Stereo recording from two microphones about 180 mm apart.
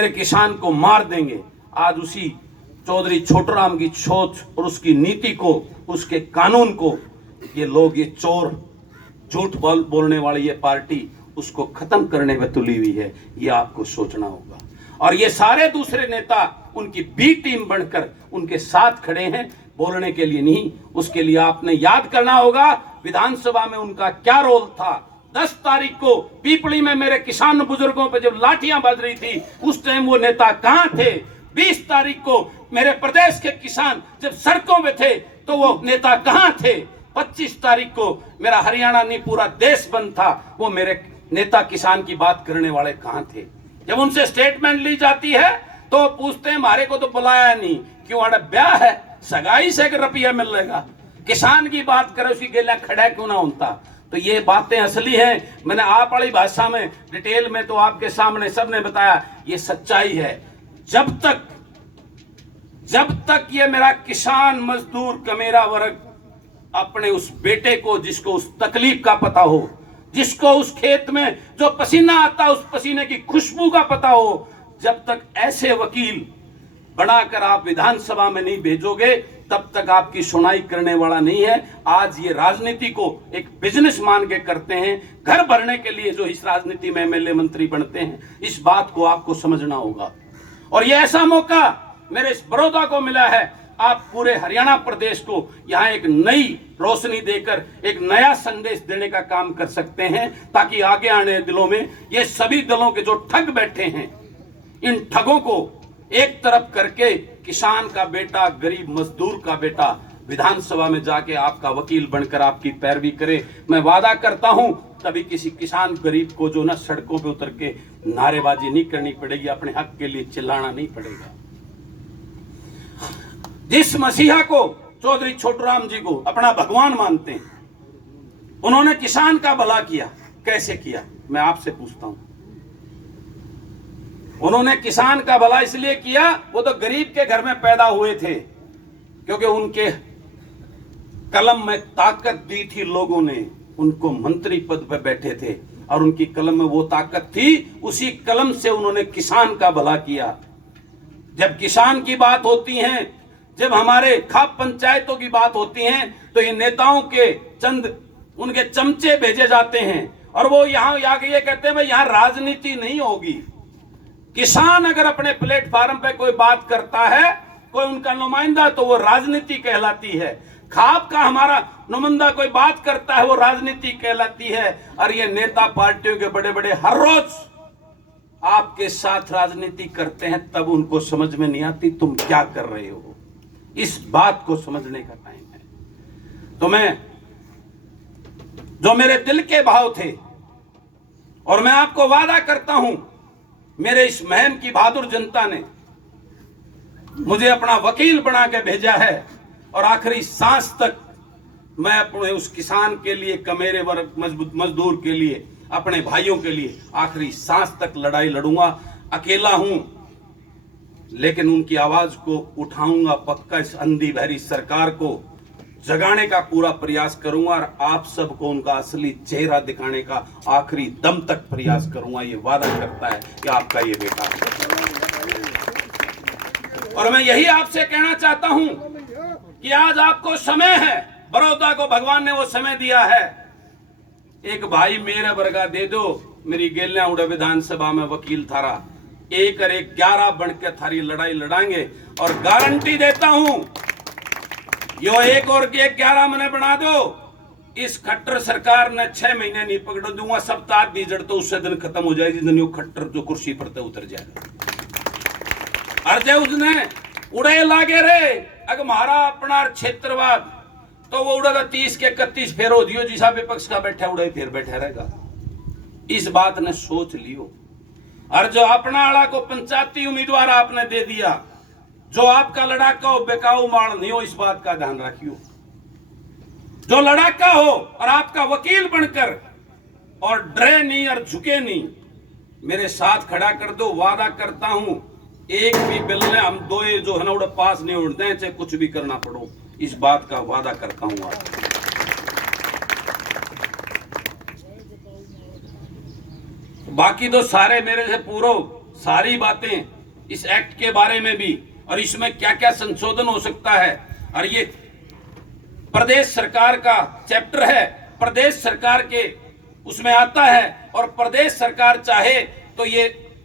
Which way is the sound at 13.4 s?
5° left (ahead or behind).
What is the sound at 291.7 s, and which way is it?
Applause, 75° left (ahead or behind).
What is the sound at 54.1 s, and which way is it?
A man's voice, 10° left (ahead or behind).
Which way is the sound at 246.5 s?
10° left (ahead or behind).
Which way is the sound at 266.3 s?
10° left (ahead or behind).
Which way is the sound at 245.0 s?
10° left (ahead or behind).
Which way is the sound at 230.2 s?
10° left (ahead or behind).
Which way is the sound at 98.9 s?
10° left (ahead or behind).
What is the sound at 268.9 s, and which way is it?
Speech, 10° left (ahead or behind).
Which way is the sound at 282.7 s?
10° left (ahead or behind).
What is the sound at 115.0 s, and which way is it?
A man's voice, 10° left (ahead or behind).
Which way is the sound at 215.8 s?
10° left (ahead or behind).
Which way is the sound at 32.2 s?
10° left (ahead or behind).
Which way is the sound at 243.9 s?
75° left (ahead or behind).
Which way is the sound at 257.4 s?
10° left (ahead or behind).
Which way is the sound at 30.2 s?
10° left (ahead or behind).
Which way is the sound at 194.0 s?
10° left (ahead or behind).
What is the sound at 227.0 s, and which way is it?
A man's voice, 10° left (ahead or behind).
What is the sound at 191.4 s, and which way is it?
A man's voice, 10° left (ahead or behind).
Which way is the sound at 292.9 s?
70° left (ahead or behind).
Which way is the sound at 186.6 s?
10° left (ahead or behind).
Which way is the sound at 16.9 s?
5° left (ahead or behind).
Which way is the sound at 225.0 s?
75° left (ahead or behind).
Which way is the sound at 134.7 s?
10° left (ahead or behind).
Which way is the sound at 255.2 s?
80° left.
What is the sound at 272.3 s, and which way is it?
Speech, 10° left (ahead or behind).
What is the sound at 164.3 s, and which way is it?
A man's voice, 10° left (ahead or behind).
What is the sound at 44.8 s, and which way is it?
A man's voice, 10° left (ahead or behind).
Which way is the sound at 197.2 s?
10° left (ahead or behind).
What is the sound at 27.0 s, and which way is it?
A man's voice, 10° left (ahead or behind).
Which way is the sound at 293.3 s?
80° left.